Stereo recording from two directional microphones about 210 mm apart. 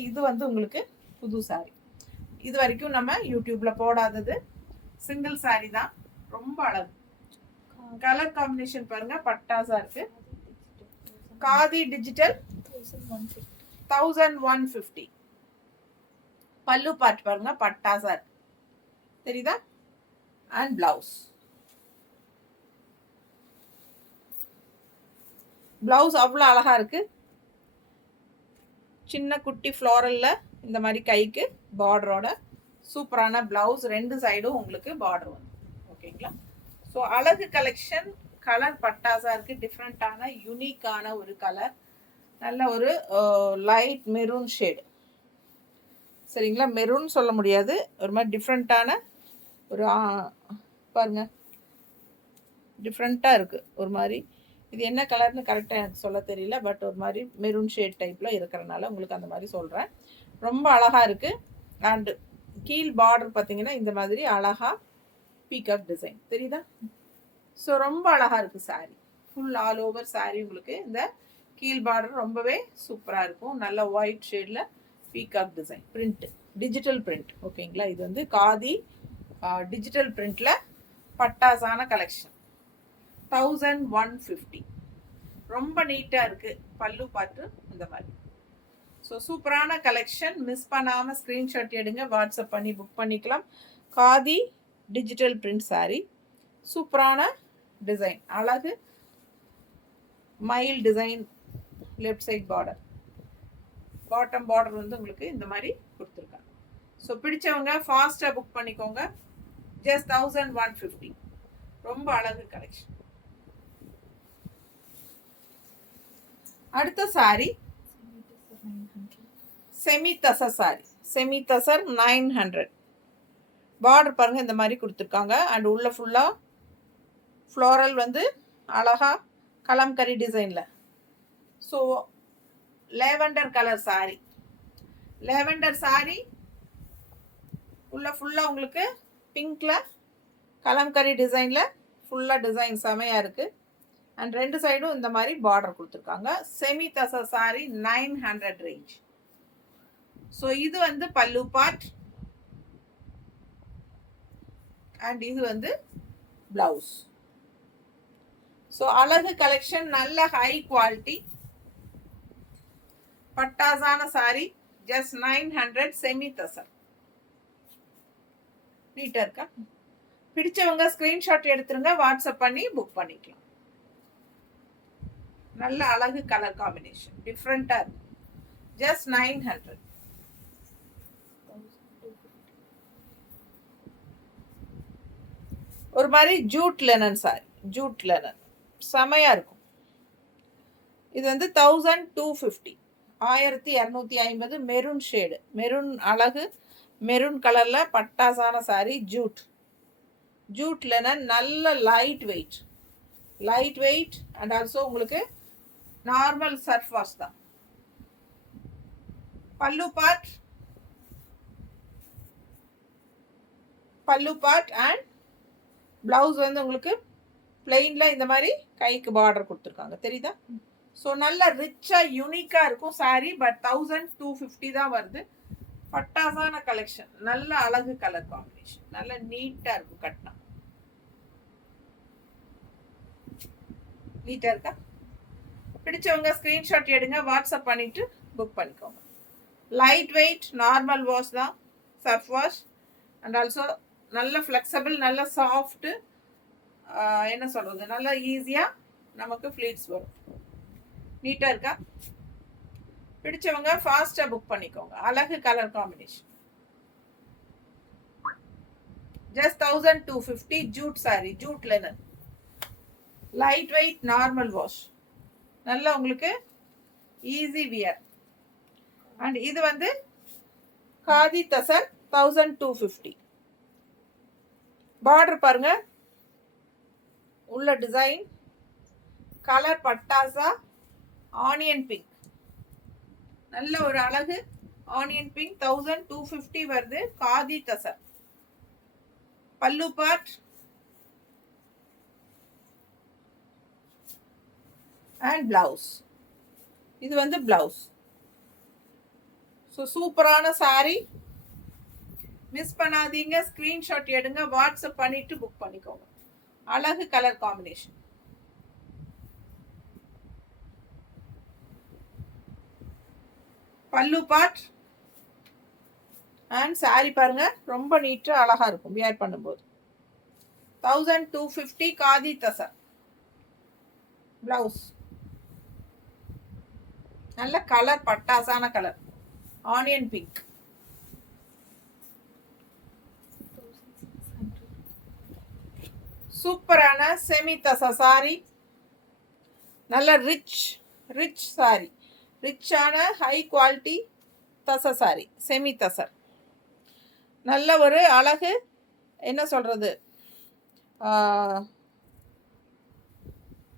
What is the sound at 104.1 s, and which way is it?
A woman's voice, 10° right (ahead or behind).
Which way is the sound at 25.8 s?
25° right (ahead or behind).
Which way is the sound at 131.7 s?
15° right (ahead or behind).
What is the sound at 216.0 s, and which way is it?
A woman's voice, 20° right (ahead or behind).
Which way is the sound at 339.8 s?
25° right (ahead or behind).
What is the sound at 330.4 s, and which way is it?
Tick-tock, 20° right (ahead or behind).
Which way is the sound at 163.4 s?
10° right (ahead or behind).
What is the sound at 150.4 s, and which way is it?
A woman's voice, 15° right (ahead or behind).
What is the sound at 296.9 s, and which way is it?
A woman's voice, 25° right (ahead or behind).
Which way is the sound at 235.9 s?
15° right (ahead or behind).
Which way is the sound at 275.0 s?
25° right (ahead or behind).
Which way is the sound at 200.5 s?
25° right (ahead or behind).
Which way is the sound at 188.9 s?
25° right (ahead or behind).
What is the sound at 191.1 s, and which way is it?
Speech, 30° right (ahead or behind).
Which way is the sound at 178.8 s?
15° right (ahead or behind).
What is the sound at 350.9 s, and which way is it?
A woman's voice, 20° right (ahead or behind).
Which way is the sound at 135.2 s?
15° right (ahead or behind).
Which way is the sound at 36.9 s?
10° right (ahead or behind).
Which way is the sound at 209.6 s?
15° right (ahead or behind).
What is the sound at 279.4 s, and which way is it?
Speech, 20° right (ahead or behind).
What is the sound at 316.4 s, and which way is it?
Speech, 20° right (ahead or behind).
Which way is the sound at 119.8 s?
20° right (ahead or behind).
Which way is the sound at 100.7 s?
10° right (ahead or behind).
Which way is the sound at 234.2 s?
15° right (ahead or behind).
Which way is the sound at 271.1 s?
15° right (ahead or behind).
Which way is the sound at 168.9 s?
15° right (ahead or behind).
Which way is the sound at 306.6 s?
15° right (ahead or behind).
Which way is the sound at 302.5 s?
10° right (ahead or behind).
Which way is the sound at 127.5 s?
25° right (ahead or behind).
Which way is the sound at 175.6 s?
10° right (ahead or behind).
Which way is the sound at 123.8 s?
30° right (ahead or behind).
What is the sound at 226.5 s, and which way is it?
A woman's voice, 15° right (ahead or behind).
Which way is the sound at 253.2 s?
15° right (ahead or behind).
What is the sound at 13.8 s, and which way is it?
A woman's voice, 20° right (ahead or behind).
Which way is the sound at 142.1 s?
25° right (ahead or behind).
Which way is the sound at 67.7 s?
20° right (ahead or behind).